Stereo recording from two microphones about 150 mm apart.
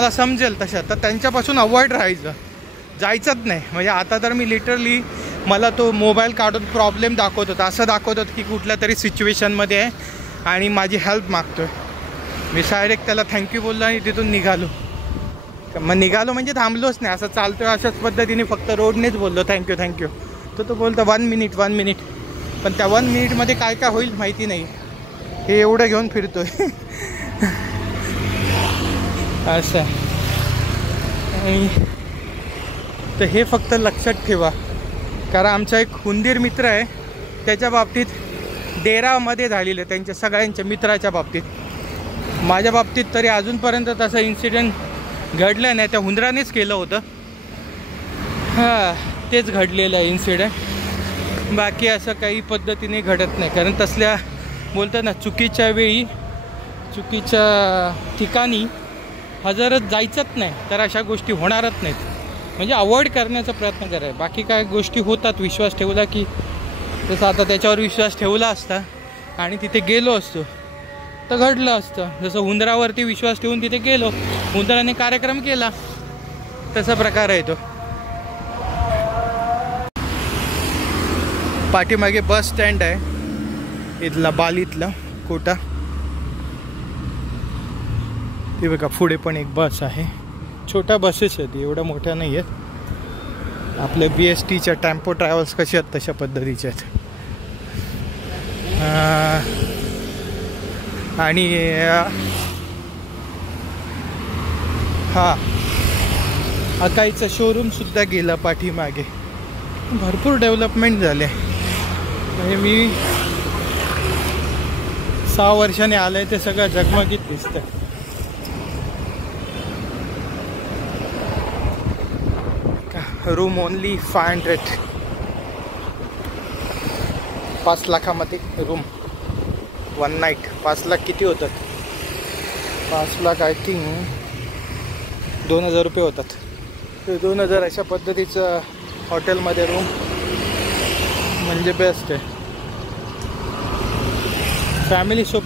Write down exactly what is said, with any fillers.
समजेल तशा तर त्यांच्यापासून अवॉइड राहायचं, जायचंच नाही. म्हणजे आता तर मी लिटरली मला तो मोबाईल काढून प्रॉब्लेम दाखवत होता, असं दाखवत होतं की कुठल्या तरी सिच्युएशनमध्ये आहे आणि माझी हेल्प मागतो आहे. मी डायरेक्ट त्याला थँक्यू बोललो आणि तिथून निघालो. मग निघालो म्हणजे थांबलोच नाही, असं चालतो आहे अशाच पद्धतीने फक्त रोडनेच बोललो थँक्यू थँक्यू. तर तो बोलतो वन मिनिट वन मिनिट पण त्या वन मिनिटमध्ये काय काय होईल माहिती नाही, हे एवढं घेऊन फिरतोय असं. तर हे फक्त लक्षात ठेवा, कारण आमचा एक हुंदीर मित्र आहे त्याच्या बाबतीत डेरामध्ये झालेलं, त्यांच्या सगळ्यांच्या मित्राच्या बाबतीत. माझ्या बाबतीत तरी अजूनपर्यंत तसं इन्सिडेंट घडलं नाही, त्या हुंदरानेच केलं होतं. हां तेच घडलेलं आहे इन्सिडेंट, बाकी असं काही पद्धतीने घडत नाही. कारण तसल्या बोलतात ना चुकीच्या वेळी चुकीच्या ठिकाणी हजरच जायचंच नाही, तर अशा गोष्टी होणारच नाहीत. म्हणजे अवॉइड करण्याचा प्रयत्न करायचा. बाकी काय गोष्टी होतात, विश्वास ठेवला की जसं आता त्याच्यावर विश्वास ठेवला असता आणि तिथे गेलो असतो तर घडलं असतं. जसं हुंदरावरती विश्वास ठेवून तिथे गेलो, हुंदराने कार्यक्रम केला, तसा प्रकार आहे तो. पाठीमागे बस स्टँड आहे इथला, बालीतला कोटा. ते बघा पुढे पण एक बस आहे, छोट्या बसेस आहेत, एवढ्या मोठ्या नाही आहेत. आपल्या बी एस टीच्या टेम्पो ट्रॅव्हल्स कशा आहेत तशा पद्धतीच्या आहेत. आणि हां अकाईचं शोरूमसुद्धा गेलं पाठीमागे. भरपूर डेव्हलपमेंट झाले. म्हणजे मी सहा वर्षाने आलं आहे ते सगळं झगमगीत दिसतं. रूम ओनली फाय हंड्रेड, पाच लाखामध्ये रूम वन नाईट. पाच लाख किती होतात? पाच लाख आय थिंक दोन हजार रुपये होतात. ते दोन हजार अशा पद्धतीचं हॉटेलमध्ये रूम म्हणजे बेस्ट आहे. फॅमिली सोबत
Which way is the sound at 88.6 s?
10° left (ahead or behind).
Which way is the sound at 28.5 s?
45° left (ahead or behind).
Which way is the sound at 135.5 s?
45° left (ahead or behind).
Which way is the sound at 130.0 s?
20° left (ahead or behind).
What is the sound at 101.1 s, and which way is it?
Speech, 10° left (ahead or behind).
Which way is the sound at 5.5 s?
25° left (ahead or behind).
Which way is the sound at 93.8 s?
40° left (ahead or behind).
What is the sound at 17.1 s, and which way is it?
Speech, 10° left (ahead or behind).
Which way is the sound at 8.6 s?
Centre (ahead or behind).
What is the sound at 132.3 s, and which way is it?
Vehicle, 90° left.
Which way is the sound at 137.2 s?
15° left (ahead or behind).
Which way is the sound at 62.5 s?
40° left (ahead or behind).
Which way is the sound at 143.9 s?
55° left (ahead or behind).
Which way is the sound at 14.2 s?
20° left (ahead or behind).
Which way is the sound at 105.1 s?
25° left (ahead or behind).